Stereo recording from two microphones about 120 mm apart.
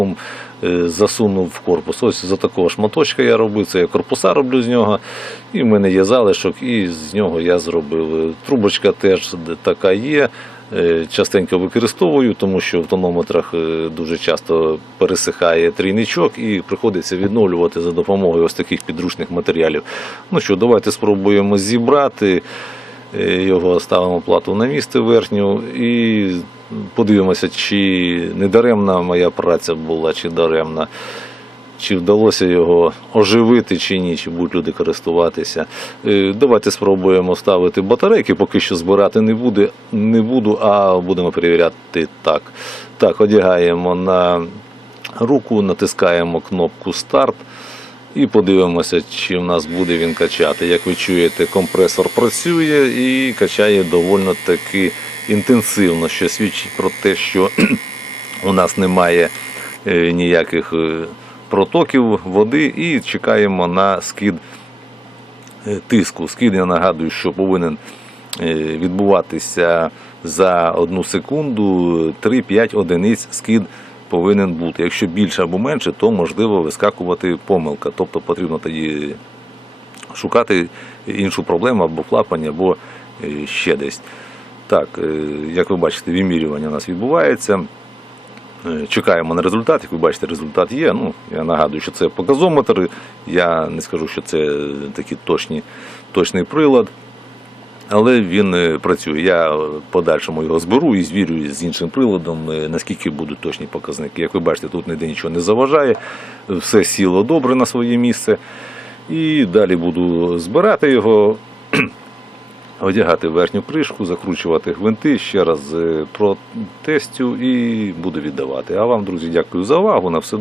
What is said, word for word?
засунув в корпус. Ось за такого шматочка я робив, це я корпуса роблю з нього, і в мене є залишок, і з нього я зробив. Трубочка теж така є, частенько використовую, тому що в тонометрах дуже часто пересихає трійничок і приходиться відновлювати за допомогою ось таких підручних матеріалів. Ну що, давайте спробуємо зібрати його, ставимо плату на місце верхню і подивимося, чи не даремна моя праця була, чи даремна, чи вдалося його оживити, чи ні, чи будуть люди користуватися. Давайте спробуємо ставити батарейки, поки що збирати не, буде, не буду, а будемо перевіряти так. Так, одягаємо на руку, натискаємо кнопку старт і подивимося, чи в нас буде він качати. Як ви чуєте, компресор працює і качає доволі таки інтенсивно, що свідчить про те, що у нас немає ніяких протоків води, і чекаємо на скид тиску. Скид, я нагадую, що повинен відбуватися за одну секунду, три-п'ять одиниць скид повинен бути. Якщо більше або менше, то можливо вискакувати помилка. Тобто потрібно тоді шукати іншу проблему або клапані, або ще десь. Так, як ви бачите, вимірювання у нас відбувається. Чекаємо на результат. Як ви бачите, результат є. Ну, я нагадую, що це показометр. Я не скажу, що це такий точний, точний прилад. Але він працює. Я в подальшому його зберу і звірю з іншим приладом, наскільки будуть точні показники. Як ви бачите, тут ніде нічого не заважає. Все сіло добре на своє місце. І далі буду збирати його, одягати верхню кришку, закручувати гвинти, ще раз протестю і буду віддавати. А вам, друзі, дякую за увагу. На все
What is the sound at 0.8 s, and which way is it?
Speech, 10° left (ahead or behind).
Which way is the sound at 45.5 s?
Centre (ahead or behind).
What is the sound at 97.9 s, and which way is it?
Speech, 5° right (ahead or behind).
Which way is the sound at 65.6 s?
Centre (ahead or behind).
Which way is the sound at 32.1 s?
Centre (ahead or behind).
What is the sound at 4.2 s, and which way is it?
Speech, 5° right (ahead or behind).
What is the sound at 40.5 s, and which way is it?
Speech, 5° right (ahead or behind).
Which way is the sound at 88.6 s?
5° right (ahead or behind).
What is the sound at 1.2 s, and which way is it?
Speech, 10° right (ahead or behind).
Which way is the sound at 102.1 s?
10° left (ahead or behind).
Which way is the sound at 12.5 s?
5° left (ahead or behind).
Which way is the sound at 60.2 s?
5° right (ahead or behind).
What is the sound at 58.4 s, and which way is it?
Speech, centre (ahead or behind).